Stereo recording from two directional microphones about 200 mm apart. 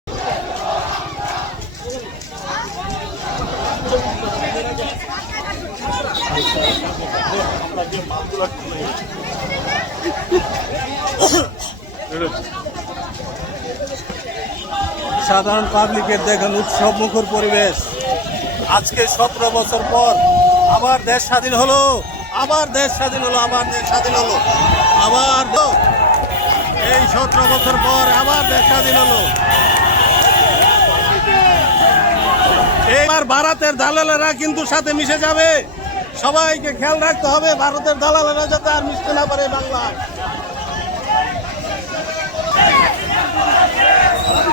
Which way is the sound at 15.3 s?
15° left (ahead or behind).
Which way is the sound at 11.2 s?
20° left (ahead or behind).